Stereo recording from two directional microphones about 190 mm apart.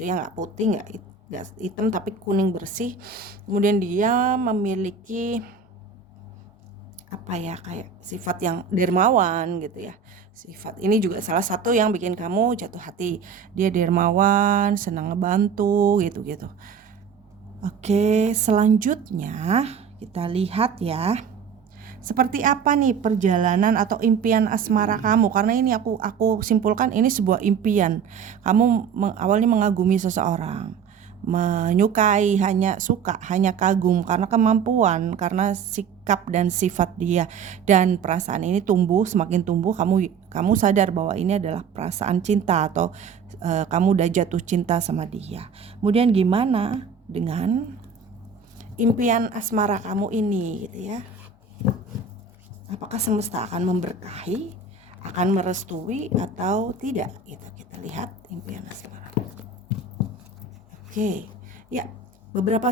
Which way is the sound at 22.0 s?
50° right (ahead or behind).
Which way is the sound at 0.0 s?
45° right (ahead or behind).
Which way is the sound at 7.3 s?
35° right (ahead or behind).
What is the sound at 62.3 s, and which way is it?
A woman's voice, 40° right (ahead or behind).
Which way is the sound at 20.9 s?
30° right (ahead or behind).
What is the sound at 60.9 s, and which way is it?
A woman's voice, 45° right (ahead or behind).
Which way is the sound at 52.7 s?
35° right (ahead or behind).